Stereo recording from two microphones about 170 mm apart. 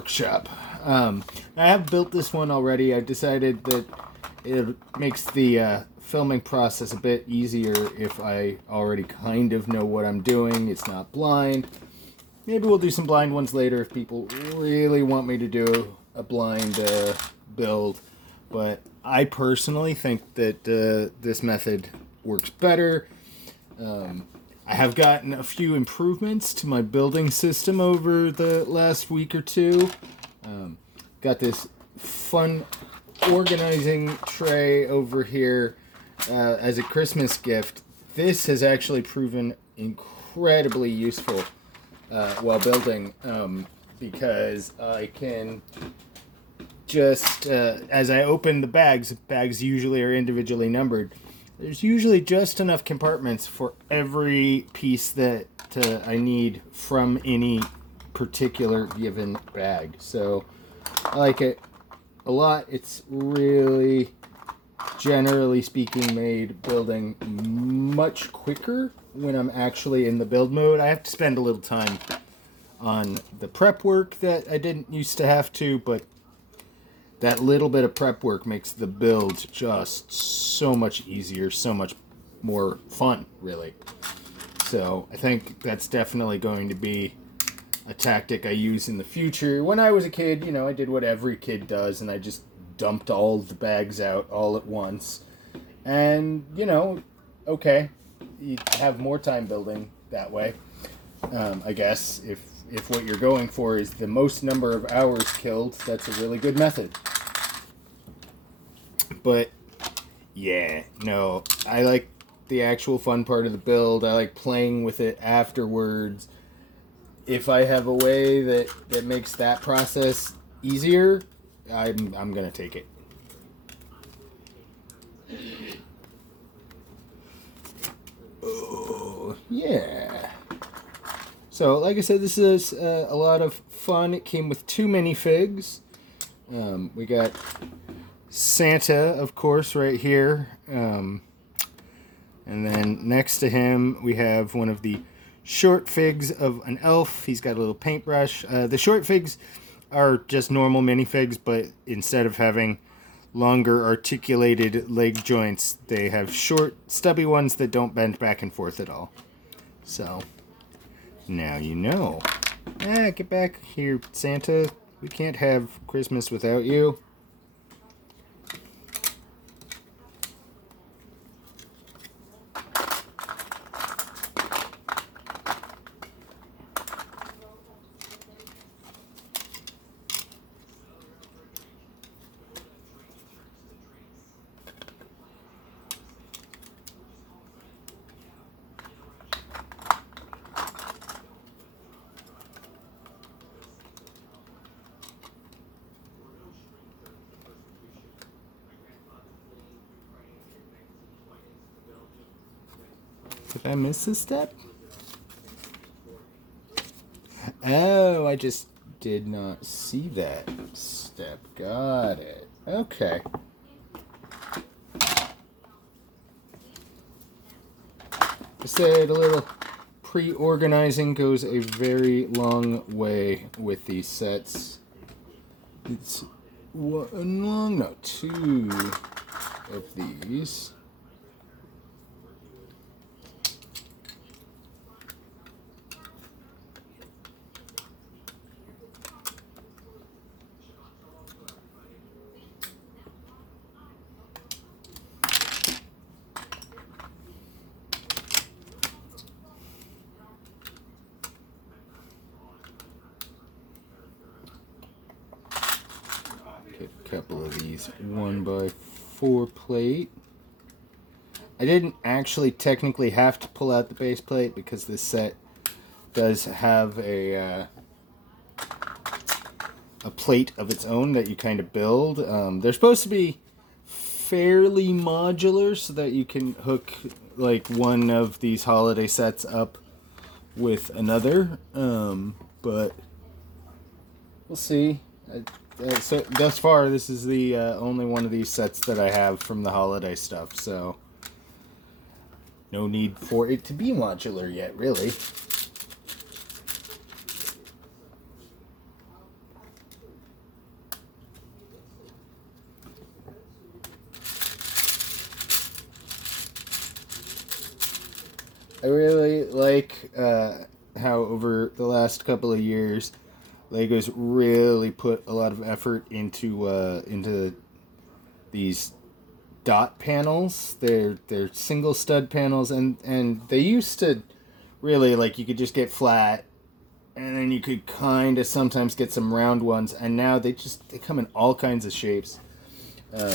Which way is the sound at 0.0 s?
45° left (ahead or behind).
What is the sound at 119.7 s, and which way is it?
Speech, 45° left (ahead or behind).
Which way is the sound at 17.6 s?
45° left (ahead or behind).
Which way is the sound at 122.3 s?
45° left (ahead or behind).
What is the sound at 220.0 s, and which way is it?
Speech, 45° left (ahead or behind).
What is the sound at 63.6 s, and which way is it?
Speech, 40° left (ahead or behind).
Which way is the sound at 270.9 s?
40° left (ahead or behind).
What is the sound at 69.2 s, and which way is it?
Speech, 40° left (ahead or behind).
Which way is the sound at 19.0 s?
40° left (ahead or behind).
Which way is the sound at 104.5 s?
20° left (ahead or behind).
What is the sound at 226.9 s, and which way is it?
Speech, 25° left (ahead or behind).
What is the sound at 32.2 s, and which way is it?
Speech, 50° left (ahead or behind).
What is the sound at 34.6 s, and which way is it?
Speech, 60° left (ahead or behind).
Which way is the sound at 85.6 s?
50° left (ahead or behind).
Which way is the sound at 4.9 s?
45° left (ahead or behind).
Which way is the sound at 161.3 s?
50° left (ahead or behind).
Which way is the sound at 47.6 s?
55° left (ahead or behind).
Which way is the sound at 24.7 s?
50° left (ahead or behind).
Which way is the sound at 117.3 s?
40° left (ahead or behind).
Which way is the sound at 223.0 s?
40° left (ahead or behind).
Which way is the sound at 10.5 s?
20° left (ahead or behind).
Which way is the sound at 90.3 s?
35° left (ahead or behind).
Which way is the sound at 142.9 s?
50° left (ahead or behind).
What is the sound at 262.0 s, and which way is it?
Speech, 40° left (ahead or behind).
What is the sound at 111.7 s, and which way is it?
Speech, 50° left (ahead or behind).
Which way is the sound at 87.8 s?
50° left (ahead or behind).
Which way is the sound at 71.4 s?
50° left (ahead or behind).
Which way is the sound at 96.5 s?
35° left (ahead or behind).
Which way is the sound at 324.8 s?
40° left (ahead or behind).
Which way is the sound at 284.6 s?
35° left (ahead or behind).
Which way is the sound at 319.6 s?
40° left (ahead or behind).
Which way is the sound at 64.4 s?
20° left (ahead or behind).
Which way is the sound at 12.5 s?
40° left (ahead or behind).